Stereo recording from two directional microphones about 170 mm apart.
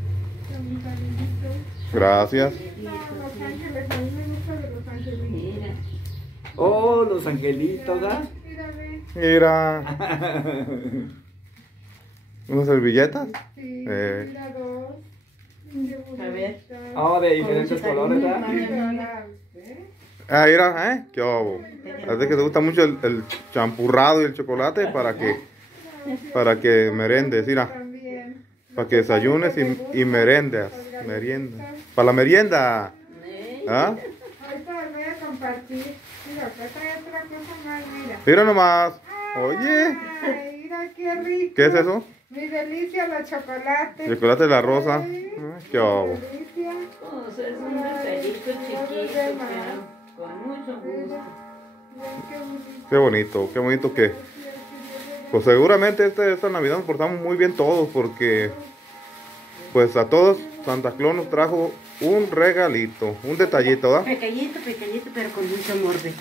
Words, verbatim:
Gracias. Los ángeles, a mí me gusta de los angelitos. Oh, los angelitos, ¿ah? Mira. ¿Unas servilletas? Sí, eh. mira dos. A ver. Oh, de diferentes colores, ¿verdad? Ah, mira, ¿eh? ¿Qué hago? Parece que te gusta mucho el, el champurrado y el chocolate para que para que merendes, mira. Para que desayunes y, y merendas. Merienda. Para la merienda. ¿Ah? Ahorita voy a compartir. Mira, acá trae otra cosa más, mira. Mira nomás. Oye. Ay, mira qué rico. ¿Qué es eso? Mi delicia, la chocolate. Chocolate de la rosa. Ay, qué hago. Delicia. Oh, es un metalito chiquito, con mucho gusto. Qué bonito, qué bonito que... Pues seguramente este, esta Navidad nos portamos muy bien todos, porque... Pues a todos Santa Claus nos trajo un regalito, un detallito, ¿verdad? Pequeñito, pequeñito, pero con mucho amor.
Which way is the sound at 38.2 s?
20° left (ahead or behind).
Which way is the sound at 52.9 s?
15° left (ahead or behind).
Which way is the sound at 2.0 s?
20° left (ahead or behind).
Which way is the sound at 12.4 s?
20° left (ahead or behind).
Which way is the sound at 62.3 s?
15° left (ahead or behind).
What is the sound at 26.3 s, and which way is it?
A man's voice, 15° left (ahead or behind).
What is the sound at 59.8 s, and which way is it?
Speech, 15° left (ahead or behind).